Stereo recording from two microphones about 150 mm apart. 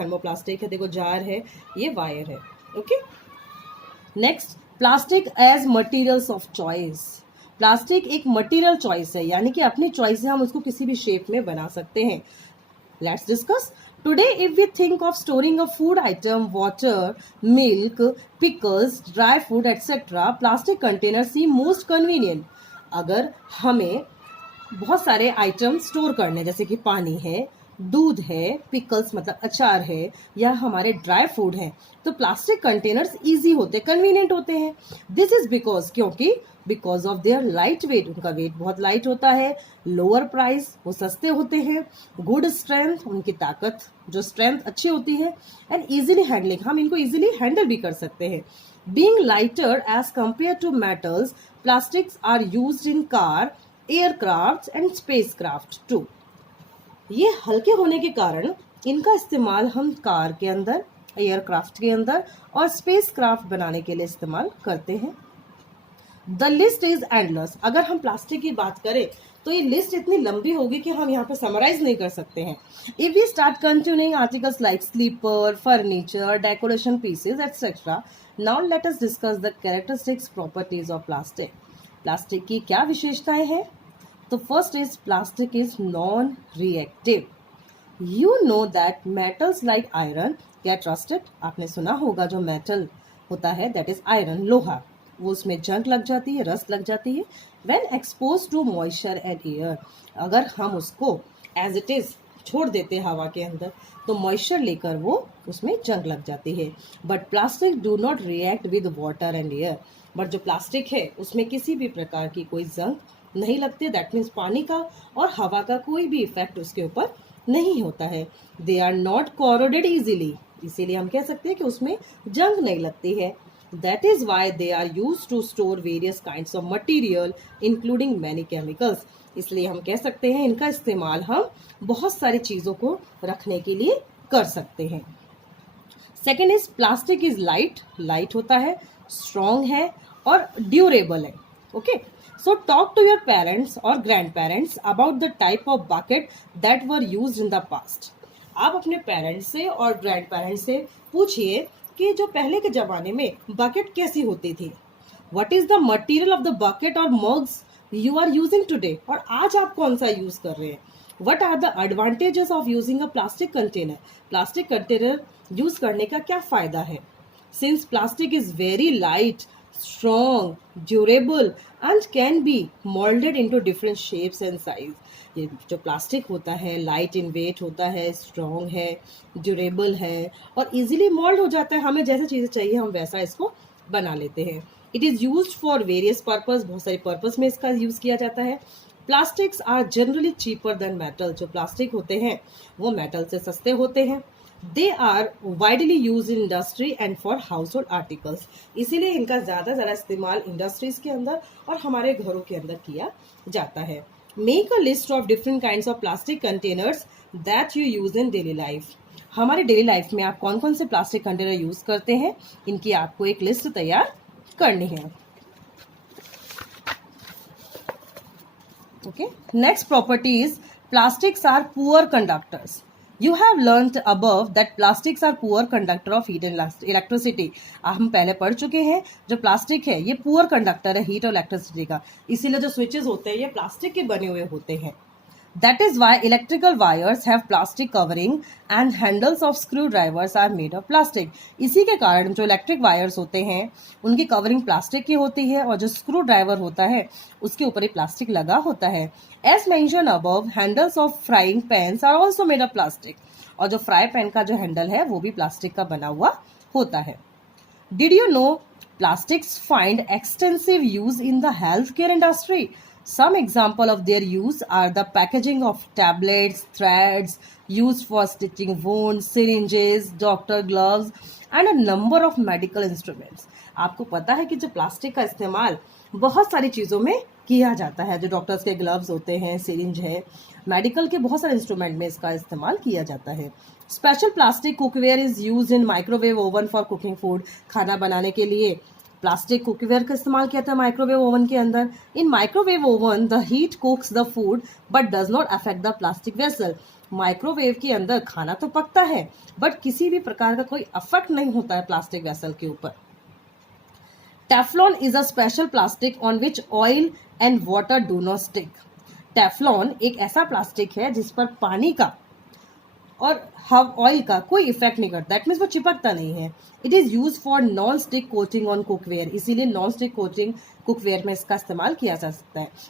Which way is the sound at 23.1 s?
35° right (ahead or behind).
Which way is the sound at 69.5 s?
25° right (ahead or behind).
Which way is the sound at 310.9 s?
40° right (ahead or behind).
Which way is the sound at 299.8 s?
25° right (ahead or behind).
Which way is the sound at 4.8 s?
25° right (ahead or behind).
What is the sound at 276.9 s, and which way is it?
Speech, 20° right (ahead or behind).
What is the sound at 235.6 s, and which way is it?
Speech, 25° right (ahead or behind).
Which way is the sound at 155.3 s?
40° right (ahead or behind).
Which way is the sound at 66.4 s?
25° right (ahead or behind).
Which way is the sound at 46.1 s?
30° right (ahead or behind).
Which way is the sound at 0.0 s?
50° right (ahead or behind).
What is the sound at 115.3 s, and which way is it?
A woman's voice, 40° right (ahead or behind).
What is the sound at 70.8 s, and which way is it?
A woman's voice, 45° right (ahead or behind).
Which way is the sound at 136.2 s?
35° right (ahead or behind).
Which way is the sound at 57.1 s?
40° right (ahead or behind).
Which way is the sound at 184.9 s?
40° right (ahead or behind).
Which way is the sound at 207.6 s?
45° right (ahead or behind).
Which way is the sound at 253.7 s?
25° right (ahead or behind).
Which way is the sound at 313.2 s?
25° right (ahead or behind).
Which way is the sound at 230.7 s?
25° right (ahead or behind).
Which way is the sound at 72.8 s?
25° right (ahead or behind).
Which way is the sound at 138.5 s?
35° right (ahead or behind).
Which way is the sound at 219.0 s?
25° right (ahead or behind).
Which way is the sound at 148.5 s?
45° right (ahead or behind).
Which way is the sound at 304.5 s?
25° right (ahead or behind).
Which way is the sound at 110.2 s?
45° right (ahead or behind).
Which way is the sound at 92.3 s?
30° right (ahead or behind).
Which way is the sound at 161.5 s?
40° right (ahead or behind).